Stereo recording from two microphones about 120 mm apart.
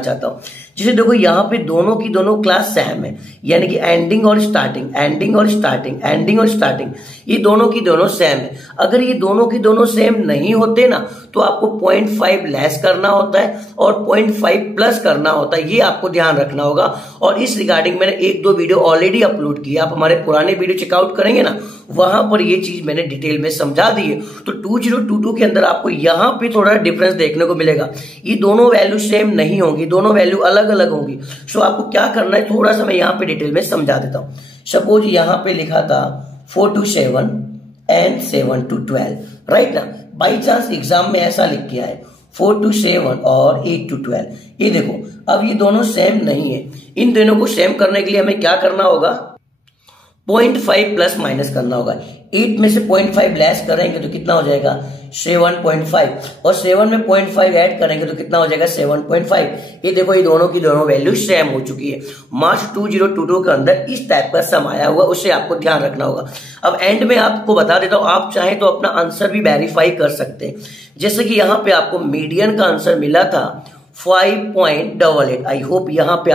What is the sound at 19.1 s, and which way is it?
Speech, centre (ahead or behind).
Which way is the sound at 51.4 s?
30° left (ahead or behind).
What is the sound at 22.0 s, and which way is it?
A man's voice, 15° left (ahead or behind).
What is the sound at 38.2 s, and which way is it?
Speech, 50° left (ahead or behind).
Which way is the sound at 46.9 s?
Centre (ahead or behind).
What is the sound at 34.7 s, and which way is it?
Speech, 50° left (ahead or behind).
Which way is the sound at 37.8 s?
50° left (ahead or behind).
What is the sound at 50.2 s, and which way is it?
Speech, centre (ahead or behind).